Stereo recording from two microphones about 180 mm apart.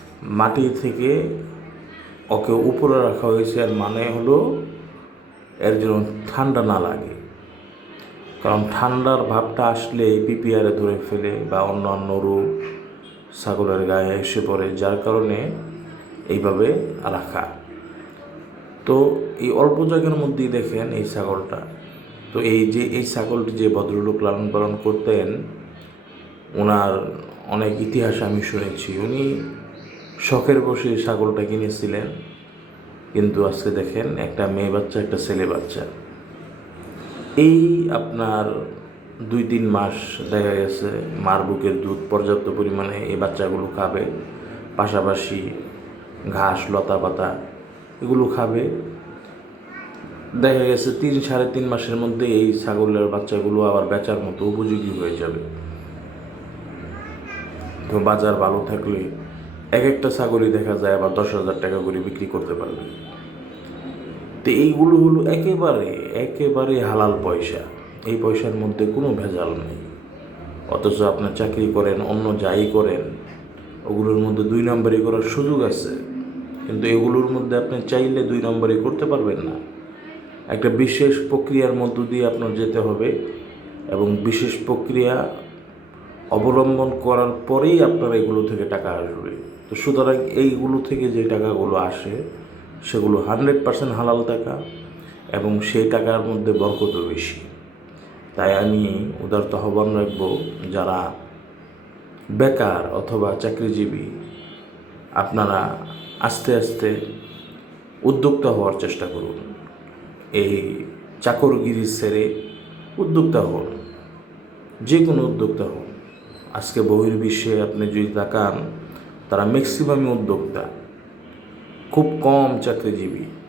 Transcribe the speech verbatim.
মাটি থেকে ওকে উপরে রাখা হয়েছে, আর মানে হলো এর জন্য ঠান্ডা না লাগে, কারণ ঠান্ডার ভাবটা আসলে পিপিআরে ধরে ফেলে বা অন্য অন্য রোগ ছাগলের গায়ে এসে পড়ে, যার কারণে এইভাবে রাখা। তো এই অল্প জায়গার মধ্যেই দেখেন এই ছাগলটা। তো এই যে এই ছাগলটি যে ভদ্রলোক লালন পালন করতেন, ওনার অনেক ইতিহাস আমি শুনেছি। উনি শখের বসে ছাগলটা কিনেছিলেন, কিন্তু আজকে দেখেন একটা মেয়ে বাচ্চা একটা ছেলে বাচ্চা। এই আপনার দুই তিন মাস দেখা গেছে মার বুকের দুধ পর্যাপ্ত পরিমাণে এই বাচ্চাগুলো খাবে, পাশাপাশি ঘাস লতা পাতা এগুলো খাবে। দেখা গেছে তিন সাড়ে তিন মাসের মধ্যে এই ছাগলের বাচ্চাগুলো আবার বেচার মতো উপযোগী হয়ে যাবে। তো বাজার ভালো থাকলে এক একটা ছাগলই দেখা যায় আবার দশ হাজার টাকা করে বিক্রি করতে পারবে। তো এইগুলো হলো একেবারে একেবারে হালাল পয়সা, এই পয়সার মধ্যে কোনো ভেজাল নেই। অথচ আপনার চাকরি করেন, অন্য যাই করেন, ওগুলোর মধ্যে দুই নম্বরই করার সুযোগ আছে, কিন্তু এগুলোর মধ্যে আপনি চাইলে দুই নম্বরই করতে পারবেন না। একটা বিশেষ প্রক্রিয়ার মধ্য দিয়ে আপনার যেতে হবে, এবং বিশেষ প্রক্রিয়া অবলম্বন করার পরেই আপনার এগুলো থেকে টাকা আসবে। তো সুতরাং এইগুলো থেকে যে টাকাগুলো আসে সেগুলো হান্ড্রেড পার্সেন্ট হালাল টাকা, এবং সেই টাকার মধ্যে বরকতও বেশি। তাই আমি উদারত আহ্বান রাখবো, যারা বেকার অথবা চাকরিজীবী, আপনারা আস্তে আস্তে উদ্যোক্তা হওয়ার চেষ্টা করুন। এই চাকরগিরি ছেড়ে উদ্যোক্তা হন, যে কোনো উদ্যোক্তা হন। আজকে বহির্বিশ্বে আপনি যদি তাকান, তারা ম্যাক্সিমামই উদ্যোক্তা, খুব কম চাকরিজীবী।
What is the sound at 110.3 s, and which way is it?
Speech, 15° right (ahead or behind).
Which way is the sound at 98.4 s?
20° right (ahead or behind).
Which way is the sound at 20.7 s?
15° right (ahead or behind).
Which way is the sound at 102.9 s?
10° right (ahead or behind).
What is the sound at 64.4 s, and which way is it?
A man's voice, 15° right (ahead or behind).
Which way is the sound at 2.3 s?
15° right (ahead or behind).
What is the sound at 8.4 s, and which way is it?
Speech, 20° right (ahead or behind).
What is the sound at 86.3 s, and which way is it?
A man's voice, 15° right (ahead or behind).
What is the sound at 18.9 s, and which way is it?
Speech, 15° right (ahead or behind).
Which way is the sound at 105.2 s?
15° right (ahead or behind).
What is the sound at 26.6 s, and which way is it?
Speech, 15° right (ahead or behind).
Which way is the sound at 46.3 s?
15° right (ahead or behind).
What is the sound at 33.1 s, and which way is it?
Speech, 10° right (ahead or behind).